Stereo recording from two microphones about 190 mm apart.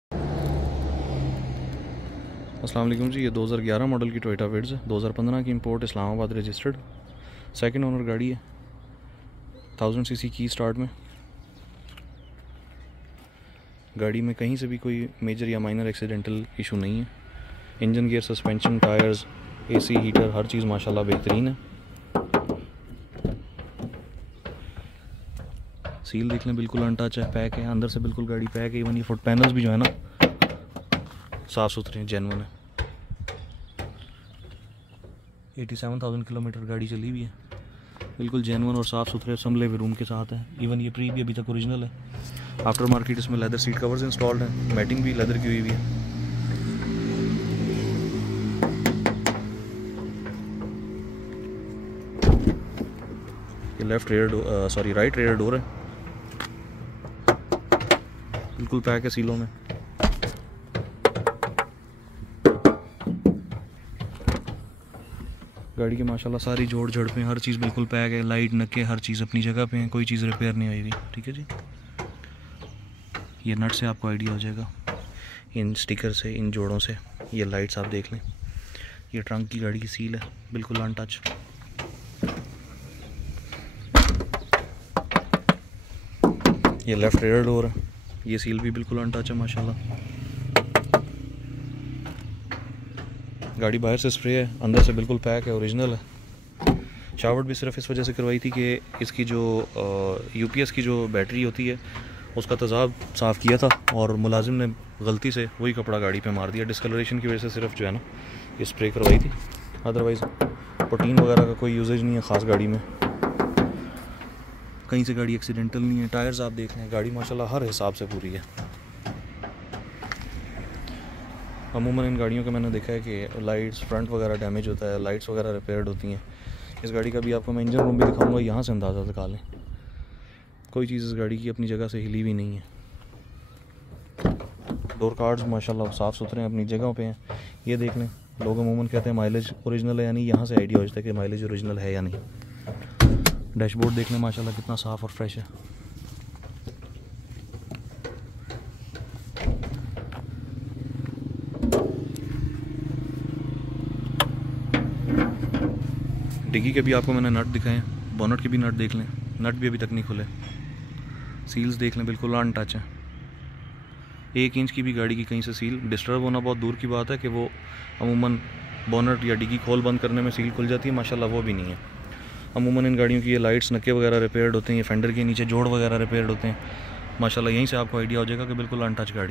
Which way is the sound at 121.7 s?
Centre (ahead or behind).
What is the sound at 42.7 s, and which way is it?
Speech, 10° right (ahead or behind).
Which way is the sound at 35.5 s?
10° right (ahead or behind).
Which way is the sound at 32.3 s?
75° left (ahead or behind).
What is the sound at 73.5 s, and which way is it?
Speech, 5° left (ahead or behind).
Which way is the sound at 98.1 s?
5° right (ahead or behind).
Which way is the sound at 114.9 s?
5° right (ahead or behind).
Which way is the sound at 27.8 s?
20° left (ahead or behind).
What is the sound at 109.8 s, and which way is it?
Speech, 5° right (ahead or behind).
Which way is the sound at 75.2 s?
10° left (ahead or behind).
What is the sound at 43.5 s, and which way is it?
Speech, 15° left (ahead or behind).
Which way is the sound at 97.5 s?
10° left (ahead or behind).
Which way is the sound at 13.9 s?
5° right (ahead or behind).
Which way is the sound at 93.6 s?
20° left (ahead or behind).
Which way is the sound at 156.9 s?
Centre (ahead or behind).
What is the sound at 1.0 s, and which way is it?
Vehicle, 45° right (ahead or behind).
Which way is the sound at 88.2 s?
Centre (ahead or behind).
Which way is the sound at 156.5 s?
Centre (ahead or behind).